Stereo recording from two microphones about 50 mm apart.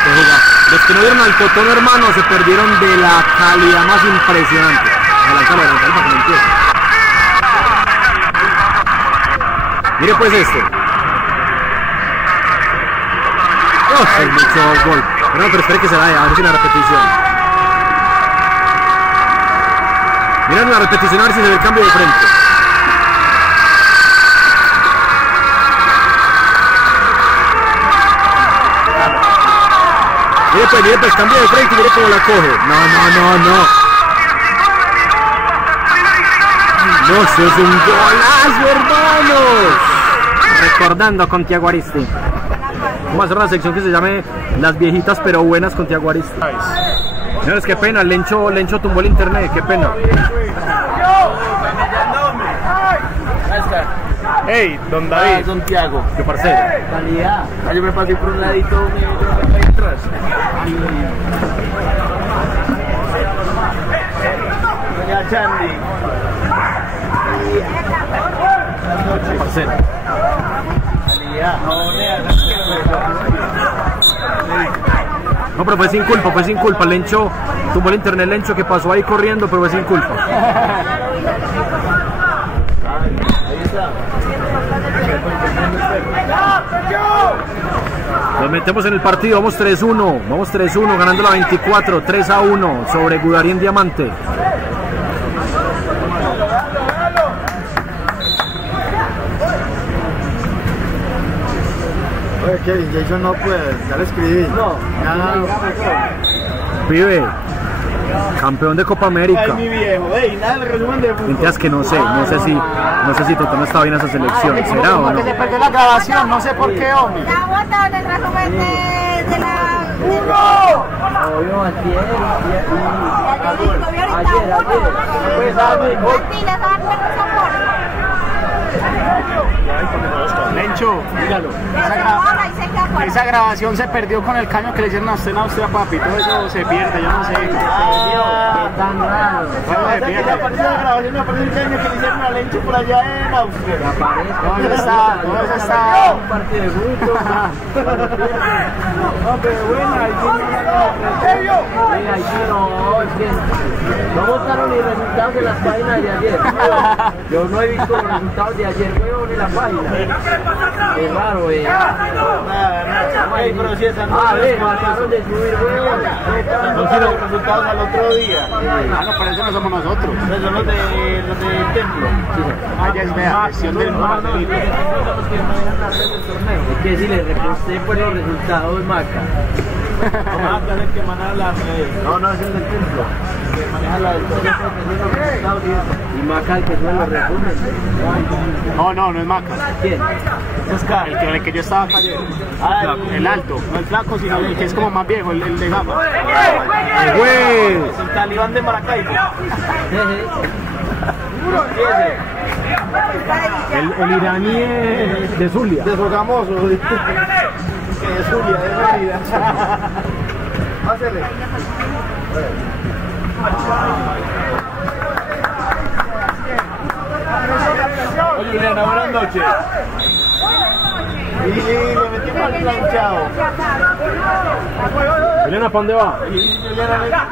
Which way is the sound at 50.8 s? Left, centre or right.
Left.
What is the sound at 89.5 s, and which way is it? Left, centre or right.
Speech, right.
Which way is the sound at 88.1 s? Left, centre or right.
Centre.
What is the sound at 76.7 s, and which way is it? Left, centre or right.
Speech, right.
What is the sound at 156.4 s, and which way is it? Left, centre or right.
Speech, centre.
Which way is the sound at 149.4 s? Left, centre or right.
Centre.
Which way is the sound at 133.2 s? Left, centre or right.
Centre.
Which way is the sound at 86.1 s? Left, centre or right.
Left.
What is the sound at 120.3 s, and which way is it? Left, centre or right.
Speech, left.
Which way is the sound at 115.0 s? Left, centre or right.
Centre.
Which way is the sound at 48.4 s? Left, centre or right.
Right.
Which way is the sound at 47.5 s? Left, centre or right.
Right.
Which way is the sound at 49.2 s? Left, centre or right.
Right.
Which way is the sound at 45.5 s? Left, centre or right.
Right.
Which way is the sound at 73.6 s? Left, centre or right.
Left.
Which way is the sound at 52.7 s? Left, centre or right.
Left.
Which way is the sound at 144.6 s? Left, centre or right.
Centre.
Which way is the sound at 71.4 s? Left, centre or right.
Right.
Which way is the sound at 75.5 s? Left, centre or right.
Right.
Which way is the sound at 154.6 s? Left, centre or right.
Centre.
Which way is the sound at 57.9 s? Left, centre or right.
Right.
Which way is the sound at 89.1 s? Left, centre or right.
Right.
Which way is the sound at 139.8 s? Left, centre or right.
Centre.